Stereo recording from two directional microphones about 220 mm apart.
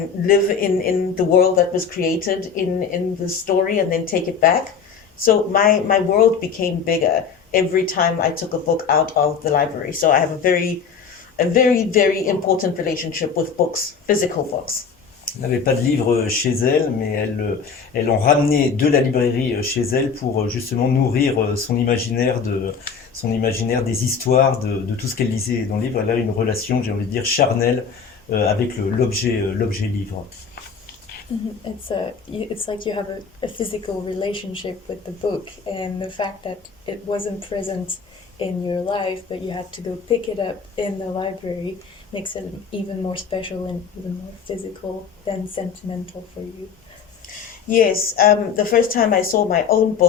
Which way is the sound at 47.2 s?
40° left (ahead or behind).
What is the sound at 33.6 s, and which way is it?
Speech, 20° left (ahead or behind).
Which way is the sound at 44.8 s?
25° left (ahead or behind).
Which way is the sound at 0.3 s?
40° left (ahead or behind).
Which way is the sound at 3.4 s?
40° left (ahead or behind).